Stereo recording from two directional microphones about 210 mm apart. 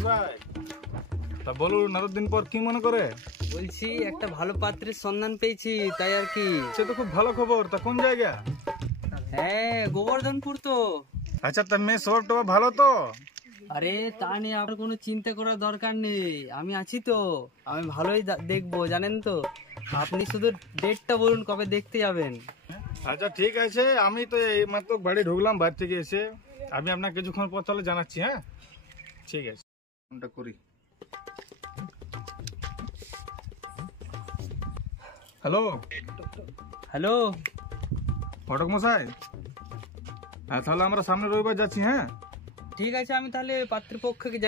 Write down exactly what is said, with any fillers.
ভাই তা বলুন এতদিন পর কি মনে করে? বলছি একটা ভালো পাত্রের সন্ধান পেয়েছি, তাই আর কি। সে তো খুব ভালো খবর। তা কোন জায়গা? হ্যাঁ গোবর্ধনপুর তো। আচ্ছা তা মেয়ে স্বভাব টভাব ভালো তো? আরে তা নিয়ে আপনার কোনো চিন্তা করার দরকার নেই, আমি আছি তো, আমি ভালোই দেখবো জানেন তো। আপনি শুধু ডেটটা বলুন কবে দেখতে যাবেন। আচ্ছা ঠিক আছে, আমি তো এই মাত্র বাড়ি ঢুকলাম বাড়ি থেকে এসে, আমি আপনাকে কিছুক্ষণ পর তাহলে জানাচ্ছি। হ্যাঁ ঠিক আছে, ফোনটা করি। হ্যালো হ্যালো ফটক মশাই, হ্যাঁ তাহলে আমরা সামনে রবিবার যাচ্ছি। হ্যাঁ ঠিক আছে, আমি তাহলে পাত্রপক্ষকে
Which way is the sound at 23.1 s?
15° left (ahead or behind).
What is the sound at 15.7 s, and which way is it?
Speech, 15° left (ahead or behind).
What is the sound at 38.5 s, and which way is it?
A man's voice, 15° left (ahead or behind).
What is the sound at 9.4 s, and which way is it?
Speech, 15° left (ahead or behind).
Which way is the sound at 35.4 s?
15° left (ahead or behind).